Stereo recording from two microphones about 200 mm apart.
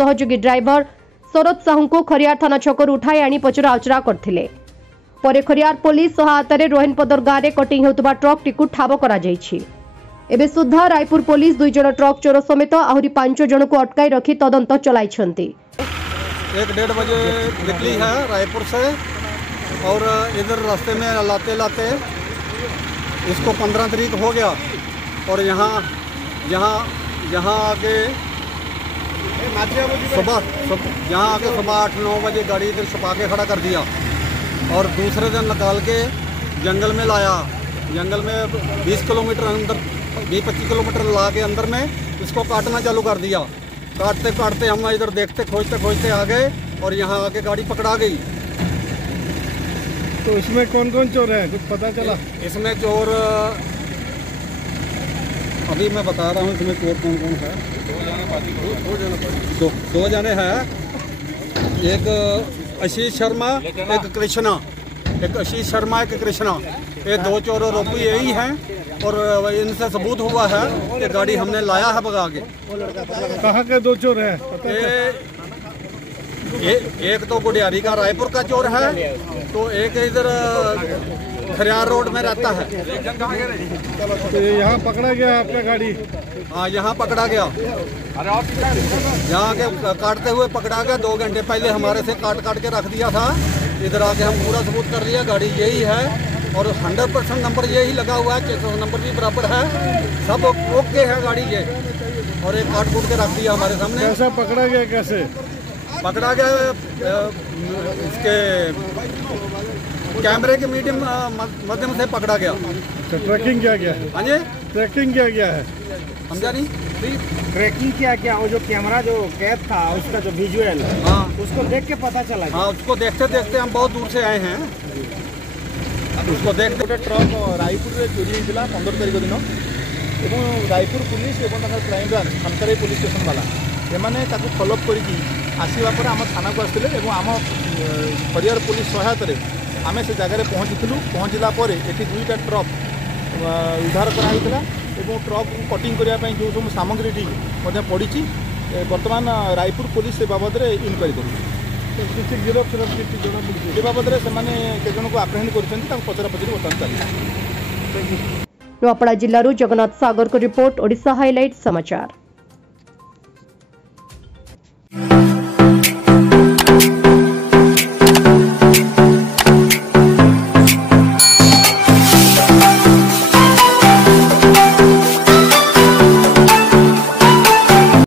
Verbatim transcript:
सहयोगी ड्राइवर शरद साहू को खरियार थाना छक उठाई आनी पचरा उचरा करथिले। परे खरियार पुलिस सहायतार रोहिनपदर गाँव में कटिंग होउतबा ट्रक टी ठाब करा जायछि। एबे सुधा रायपुर पुलिस दुई जन ट्रक चोर समेत आहरी पांच जन को अटकाई रखी तदंत चलाइछंती। एक डेढ़ बजे निकली है रायपुर से और इधर रास्ते में लाते लाते इसको पंद्रह तारीख हो गया और यहाँ यहाँ यहाँ आके सुबह यहाँ आके सुबह आठ नौ बजे गाड़ी इधर छुपा के खड़ा कर दिया और दूसरे दिन निकाल के जंगल में लाया। जंगल में बीस किलोमीटर अंदर बीस पच्चीस किलोमीटर ला के अंदर में इसको काटना चालू कर दिया। काटते काटते हम इधर देखते खोजते खोजते आ गए और यहाँ आके गाड़ी पकड़ा गई। तो इसमें कौन कौन चोर है कुछ पता चला? इसमें चोर अभी मैं बता रहा हूँ इसमें चोर कौन कौन है। दो दो जने हैं, एक आशीष शर्मा एक कृष्णा, एक आशीष शर्मा एक कृष्णा, ये दो चोर आरोपी यही हैं और इनसे सबूत हुआ है कि गाड़ी हमने लाया है भगा के। कहाँ के दो चोर हैं? ए, एक तो गुडियारी का रायपुर का चोर है तो एक इधर खरियार रोड में रहता है। तो यहाँ पकड़ा गया आपका गाड़ी? हाँ यहाँ पकड़ा गया, यहाँ के काटते हुए पकड़ा गया। दो घंटे पहले हमारे से काट काट के रख दिया था। इधर आके हम पूरा सबूत कर लिया गाड़ी यही है और हंड्रेड परसेंट नंबर यही लगा हुआ है, छः सौ नंबर भी बराबर है, सब ओके है गाड़ी ये। और एक काट कूट के रख दिया हमारे सामने। कैसा पकड़ा गया? कैसे पकड़ा गया? इसके कैमरे के मीडियम माध्यम से पकड़ा गया। अच्छा, ट्रैकिंग किया गया है? हाँ जी ट्रैकिंग किया गया है। समझा नहीं? ट्रैकिंग किया गया और जो कैमरा जो कैद था उसका जो विजुअल, हाँ उसको देख के पता चला। हाँ उसको देखते देखते हम बहुत दूर से आए हैं। उसको देखते गोटे ट्रक रायपुर में चोरी होता पंद्रह तारीख दिन और रायपुर पुलिस और क्राइम ब्रांच खानसाराई पुलिस स्टेशन वाला एमाने ताकू फॉलोअप करके आसवा पर आम थाना को आसते और आम खरियार पुलिस सहायतार आम से जगह पहुँचीलु। पहुँचला ये दुईटा ट्रक उद्धार कराइला और ट्रक कटिंग करने जो सब सामग्री पड़ी बर्तमान रायपुर पुलिस से बाबद इनक्वारी कर गिरफ ए बाबद से को आप्रेहेंड कर पचरा पचरी बर्तमान चलिए। नवापड़ा जिल्लारू जगन्नाथ सागर को रिपोर्ट, ओडिशा हाइलाइट समाचार।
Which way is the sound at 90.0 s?
Centre (ahead or behind).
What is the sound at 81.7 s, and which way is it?
Speech, centre (ahead or behind).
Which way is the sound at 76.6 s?
Centre (ahead or behind).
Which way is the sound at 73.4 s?
45° right (ahead or behind).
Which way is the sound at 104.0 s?
45° right (ahead or behind).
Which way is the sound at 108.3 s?
20° left (ahead or behind).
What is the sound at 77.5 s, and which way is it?
Speech, 20° left (ahead or behind).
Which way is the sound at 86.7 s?
Centre (ahead or behind).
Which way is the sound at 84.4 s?
50° right (ahead or behind).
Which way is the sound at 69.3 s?
15° left (ahead or behind).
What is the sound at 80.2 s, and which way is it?
Speech, centre (ahead or behind).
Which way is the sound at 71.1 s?
15° left (ahead or behind).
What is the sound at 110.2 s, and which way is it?
Speech, 20° left (ahead or behind).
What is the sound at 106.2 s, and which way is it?
A man's voice, 20° left (ahead or behind).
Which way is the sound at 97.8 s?
Centre (ahead or behind).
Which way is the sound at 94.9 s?
Centre (ahead or behind).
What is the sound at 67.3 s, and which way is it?
Speech, centre (ahead or behind).